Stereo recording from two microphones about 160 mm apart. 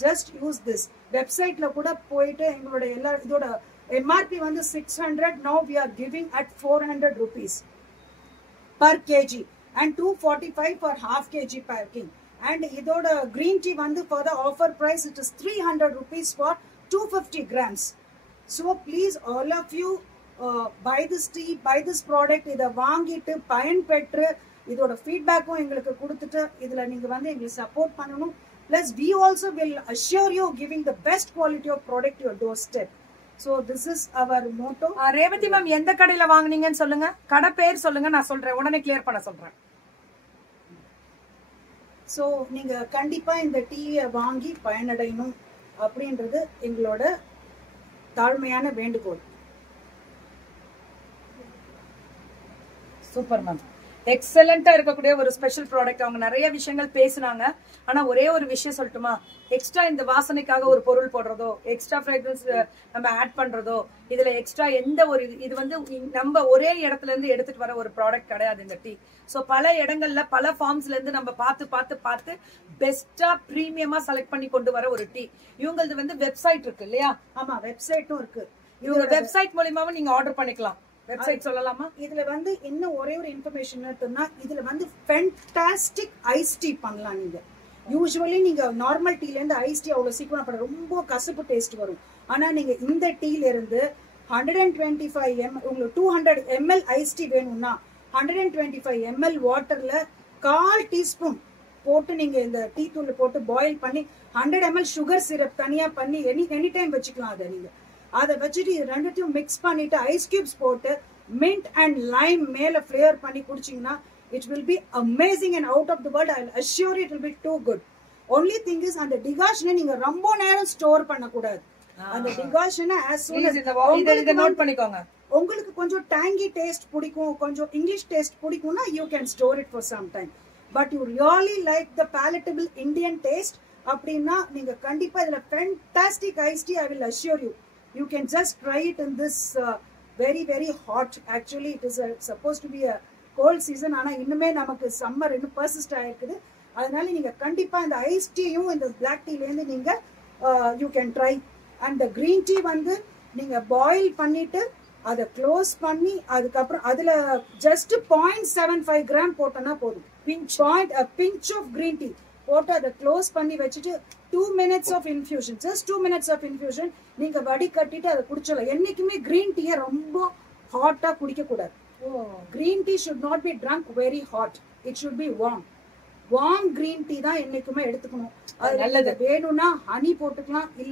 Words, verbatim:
just use this website la kuda poite engaloda ella idoda M R P vandu six hundred, now we are giving at four hundred rupees per kg and two forty-five for half kg packing. And idoda green tea vandu for the offer price it is three hundred rupees for two hundred fifty grams. So please all of you uh, buy this tea, buy this product, ida vaangittu payan petru idoda feedback um engalukku kudutittu idla neenga vandu engalukku support pananum. Plus we also will assure you giving the best quality of product to your doorstep. So this is our motto. Revathi ma'am endha kadaila vaangneenga nu solunga, kada per solunga, na solren udane clear panna solren. So நீங்க கண்டிப்பா இந்த டீயை வாங்கி பயனடையணும் அப்படின்றது எங்களோட தாழ்மையான வேண்டுகோள். Super ma'am, எக்ஸலண்டா இருக்கக்கூடிய ஒரு ஸ்பெஷல் ப்ராடக்ட். அவங்க நிறைய விஷயங்கள் பேசினாங்க, ஆனா ஒரே ஒரு விஷயம் சொல்லட்டுமா, எக்ஸ்ட்ரா இந்த வாசனைக்காக ஒரு பொருள் போடுறதோ, எக்ஸ்ட்ரா ஃப்ராக்ரன்ஸ் நம்ம ஆட் பண்றதோ, இதுல எக்ஸ்ட்ரா எந்த ஒரு இது வந்து நம்ம ஒரே இடத்துல இருந்து எடுத்துட்டு வர ஒரு ப்ராடக்ட் கிடையாது இந்த டீ. சோ பல இடங்கள்ல பல ஃபார்ம்ஸ்ல இருந்து நம்ம பார்த்து பார்த்து பார்த்து பெஸ்டா பிரீமியமா செலக்ட் பண்ணி கொண்டு வர ஒரு டீ. இவங்களது வந்து வெப்சைட் இருக்கு இல்லையா? ஆமா, வெப்சைட்டும் இருக்கு. இவங்க வெப்சைட் மூலமாவும் நீங்க ஆர்டர் பண்ணிக்கலாம். வெப்சைட் சொல்லலாமா? இதுல வந்து இன்னும் ஒரே ஒரு இன்ஃபர்மேஷன் இருக்குன்னா, இதுல வந்து ஃபேண்டாஸ்டிக் ஐஸ் டீ பண்ணலாம். நீங்க யூசுவலி நீங்க நார்மல் டீல இருந்து ஐஸ் டீ அவ்வளவு சீக்கிரம் பண்ண ரொம்ப கசப்பு டேஸ்ட் வரும். ஆனா நீங்க இந்த டீல இருந்து hundred and twenty five M உங்களுக்கு two hundred ML ice tea வேணும்னா hundred and twenty five ML வாட்டர்ல கால் டீஸ்பூன் போட்டு நீங்க இந்த டீ தூள் போட்டு பாயில் பண்ணி ஹண்ட்ரட் எம்எல் சுகர் சிரப் தனியா பண்ணி எனி எனி டைம் வச்சுக்கலாம். அதை நீங்க அதை வச்சுட்டு ரெண்டுத்தையும் மிக்ஸ் பண்ணிட்டு ஐஸ் கியூப்ஸ் போட்டு மின்ட் அண்ட் லைம் மேல ஃபிளேவர் பண்ணி குடிச்சீங்கன்னா it will be amazing and out of the world. I'll assure you it will be too good. Only thing is and the decoction நீங்க ரொம்ப நேரம் ஸ்டோர் பண்ண கூடாது. அந்த decoction as soon as இத note பண்ணிக்கோங்க. உங்களுக்கு கொஞ்சம் tangy taste பிடிக்கும், கொஞ்சம் English taste பிடிக்கும்னா you can store it for some time. But you really like the palatable Indian taste அப்படினா நீங்க கண்டிப்பா இதுல fantastic iced tea I will assure you. You can just try it in this uh, very very hot. Actually it is a, supposed to be a gold season, ஆனா இன்னுமே நமக்கு summer இன்னும் persist ஆயிருக்குது. அதனால நீங்க கண்டிப்பா இந்த ஐஸ் டீயும் இந்த பிளாக் டீல இருந்து நீங்க you can try. And the green tea வந்து நீங்க பாயில் பண்ணிட்டு அதை க்ளோஸ் பண்ணி அதுக்கப்புறம் அதுல just point seven five gram போட்டோம்னா போதும். Pinch point pinch of green tea போட்டு அதை க்ளோஸ் பண்ணி வச்சுட்டு two minutes of infusion just two minutes of infusion நீங்க வடி கட்டிட்டு அதை குடிச்சலாம். என்னைக்குமே கிரீன் டீயை ரொம்ப ஹாட்டா குடிக்க கூடாது. Green tea should not be drunk very hot. It should be warm. Warm green tea தான் என்னைக்குமே எடுத்துக்கணும். அது நல்லது. வேணும்னா ஹனி போட்டுக்கலாம், இல்ல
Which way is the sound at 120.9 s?
30° right (ahead or behind).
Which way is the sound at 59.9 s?
20° right (ahead or behind).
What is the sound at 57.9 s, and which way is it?
Speech, 35° right (ahead or behind).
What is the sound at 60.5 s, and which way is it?
A woman's voice, 20° right (ahead or behind).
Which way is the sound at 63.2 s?
20° right (ahead or behind).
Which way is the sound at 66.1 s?
15° right (ahead or behind).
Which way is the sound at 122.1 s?
20° right (ahead or behind).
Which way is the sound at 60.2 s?
40° right (ahead or behind).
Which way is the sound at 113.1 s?
20° right (ahead or behind).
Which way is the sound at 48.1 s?
20° right (ahead or behind).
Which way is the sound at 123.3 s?
35° right (ahead or behind).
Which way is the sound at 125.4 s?
20° right (ahead or behind).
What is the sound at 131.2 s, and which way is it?
A woman's voice, 20° right (ahead or behind).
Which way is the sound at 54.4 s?
35° right (ahead or behind).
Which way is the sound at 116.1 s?
20° right (ahead or behind).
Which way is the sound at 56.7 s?
20° right (ahead or behind).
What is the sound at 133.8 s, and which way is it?
A woman's voice, 20° right (ahead or behind).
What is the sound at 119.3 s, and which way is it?
A woman's voice, 20° right (ahead or behind).